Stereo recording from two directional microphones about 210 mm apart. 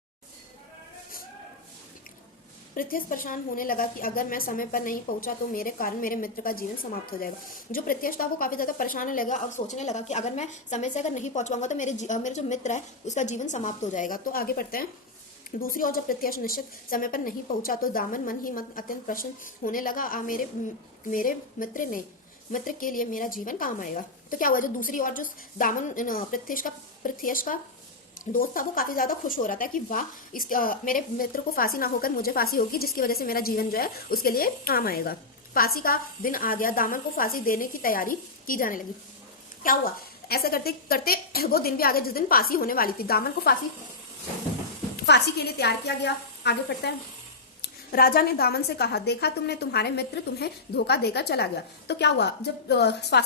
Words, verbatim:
पृथ्वी परेशान होने लगा कि अगर मैं समय पर नहीं पहुंचा तो मेरे कारण मेरे मित्र का जीवन समाप्त हो जाएगा। जो पृथ्वी था वो काफी ज्यादा परेशान होने लगा और सोचने लगा कि अगर मैं समय से अगर नहीं पहुंच पाऊंगा तो मेरे मेरे जो मित्र है उसका जीवन समाप्त हो जाएगा। तो आगे बढ़ते हैं। दूसरी ओर जब प्रत्याश निश्चित समय पर नहीं पहुंचा तो दामन मन ही मन अत्यंत प्रसन्न होने लगा, आ मेरे मेरे मित्र ने मित्र के लिए मेरा जीवन काम आएगा। तो क्या हुआ, जो दूसरी ओर जो दामन प्रत्याश का प्रत्याश का दोस्त था वो काफी ज्यादा खुश हो रहा था कि वाह, इस मेरे मित्र को फांसी ना होकर मुझे फांसी होगी, जिसकी वजह से मेरा जीवन जो है उसके लिए काम आएगा। फांसी का दिन आ गया, दामन को फांसी देने की तैयारी की जाने लगी। क्या हुआ, ऐसा करते करते वो दिन भी आ गया जिस दिन फांसी होने वाली थी। दामन को फांसी फांसी के लिए तैयार किया गया। आगे बढ़ते हैं। राजा ने दामन से कहा, देखा तुमने, तुम्हारे मित्र तुम्हें धोखा देकर चला गया। तो क्या हुआ, जब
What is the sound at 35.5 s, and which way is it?
A woman's voice, 45° left (ahead or behind).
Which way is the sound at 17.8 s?
40° left (ahead or behind).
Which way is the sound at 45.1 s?
50° left (ahead or behind).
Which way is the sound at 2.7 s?
40° left (ahead or behind).